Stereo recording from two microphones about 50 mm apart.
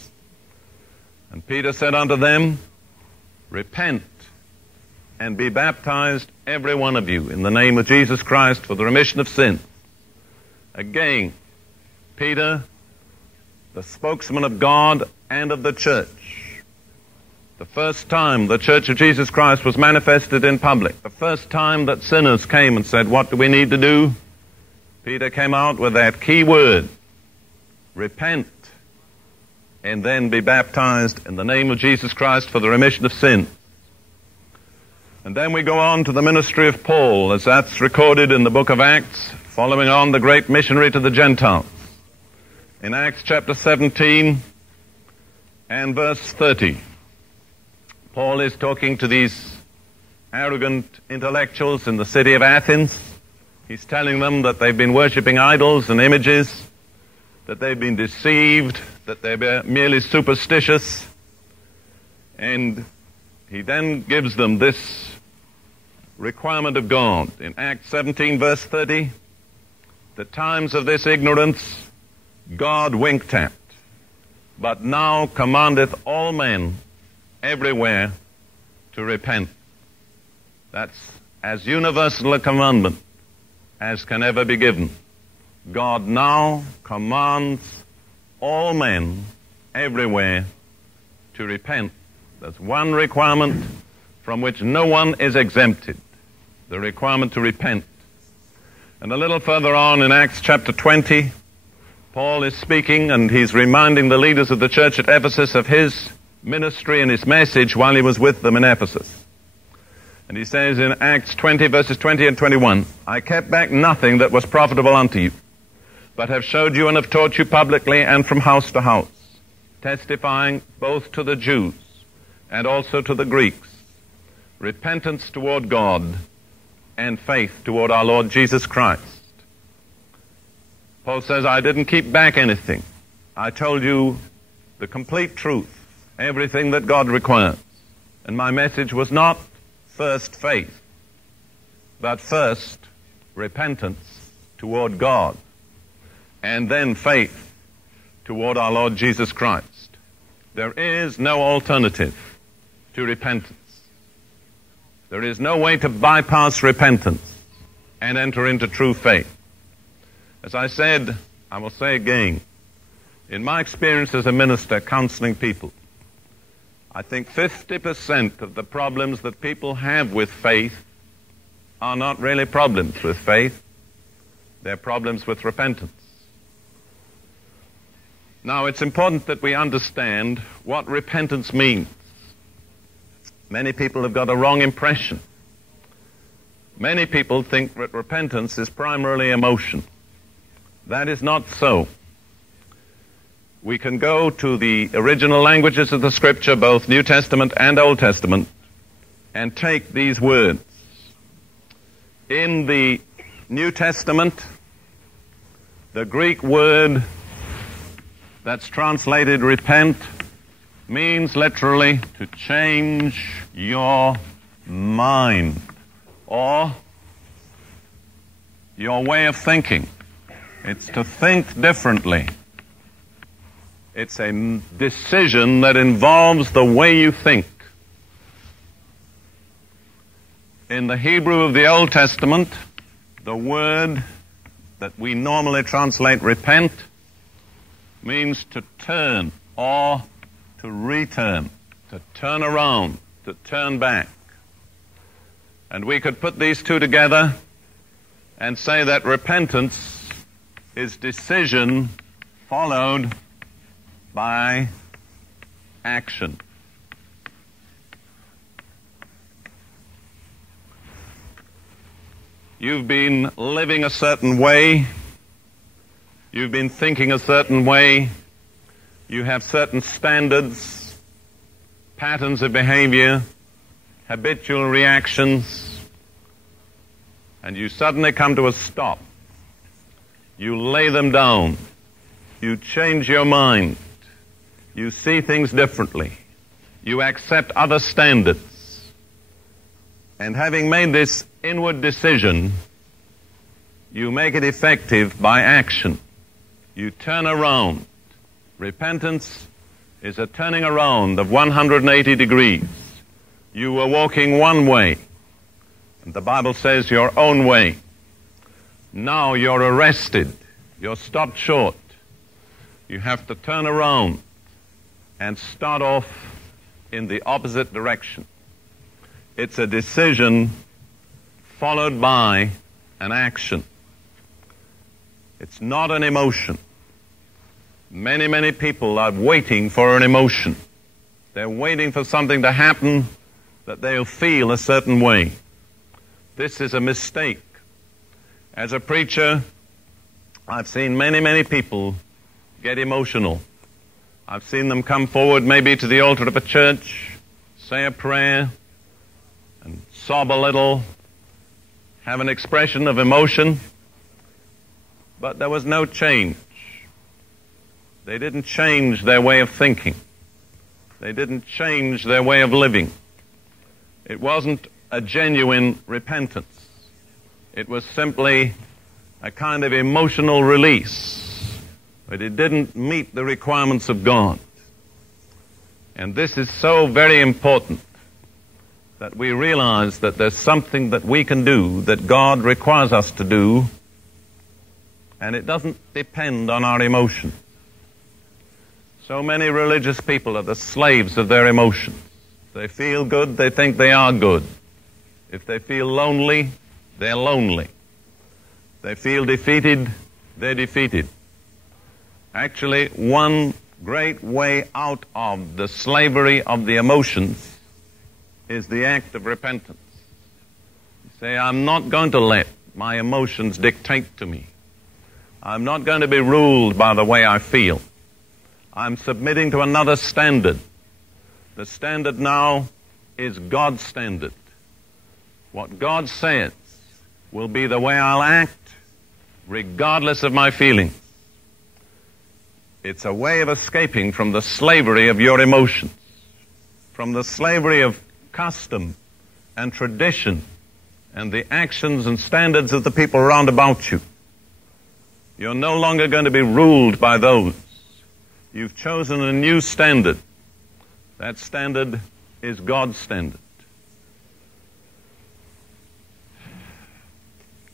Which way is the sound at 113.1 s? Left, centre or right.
Left.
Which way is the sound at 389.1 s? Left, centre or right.
Left.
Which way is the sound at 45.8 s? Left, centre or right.
Left.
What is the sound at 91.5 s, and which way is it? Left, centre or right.
A man's voice, left.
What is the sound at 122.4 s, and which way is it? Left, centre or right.
A man's voice, left.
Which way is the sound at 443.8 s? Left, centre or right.
Left.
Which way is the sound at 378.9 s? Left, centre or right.
Left.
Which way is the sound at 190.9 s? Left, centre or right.
Left.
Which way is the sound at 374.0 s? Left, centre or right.
Left.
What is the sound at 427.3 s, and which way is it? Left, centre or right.
Speech, left.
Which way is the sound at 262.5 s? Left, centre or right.
Left.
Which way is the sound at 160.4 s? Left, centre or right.
Centre.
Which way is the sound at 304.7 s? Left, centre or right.
Left.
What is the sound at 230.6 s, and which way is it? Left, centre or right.
A man's voice, centre.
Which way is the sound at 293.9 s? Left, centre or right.
Left.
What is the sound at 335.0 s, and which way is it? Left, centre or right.
Speech, left.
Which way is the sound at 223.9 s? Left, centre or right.
Centre.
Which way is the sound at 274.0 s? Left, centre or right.
Left.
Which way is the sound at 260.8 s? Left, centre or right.
Left.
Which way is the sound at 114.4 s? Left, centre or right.
Centre.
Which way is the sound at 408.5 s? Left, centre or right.
Left.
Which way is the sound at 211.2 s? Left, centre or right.
Left.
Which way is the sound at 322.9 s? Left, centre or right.
Left.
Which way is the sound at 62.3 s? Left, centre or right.
Left.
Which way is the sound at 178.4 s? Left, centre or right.
Centre.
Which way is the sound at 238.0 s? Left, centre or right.
Left.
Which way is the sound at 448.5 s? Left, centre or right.
Left.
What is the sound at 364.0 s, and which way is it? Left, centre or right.
Speech, centre.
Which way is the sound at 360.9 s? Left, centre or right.
Left.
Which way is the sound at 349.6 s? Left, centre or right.
Centre.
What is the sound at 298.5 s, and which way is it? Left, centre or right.
A man's voice, left.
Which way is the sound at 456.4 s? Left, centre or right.
Left.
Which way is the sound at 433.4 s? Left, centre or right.
Left.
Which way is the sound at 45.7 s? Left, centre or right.
Left.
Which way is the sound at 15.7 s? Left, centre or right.
Centre.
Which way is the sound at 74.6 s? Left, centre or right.
Left.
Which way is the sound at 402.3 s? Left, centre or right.
Left.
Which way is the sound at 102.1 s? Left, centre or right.
Left.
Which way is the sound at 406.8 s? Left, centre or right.
Centre.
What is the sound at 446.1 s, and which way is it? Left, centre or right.
Speech, left.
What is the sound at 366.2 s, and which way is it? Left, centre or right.
A man's voice, centre.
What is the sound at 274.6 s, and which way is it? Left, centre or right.
A man's voice, left.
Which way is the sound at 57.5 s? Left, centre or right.
Left.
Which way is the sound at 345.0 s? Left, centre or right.
Centre.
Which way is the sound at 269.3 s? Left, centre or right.
Left.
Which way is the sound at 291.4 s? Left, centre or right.
Left.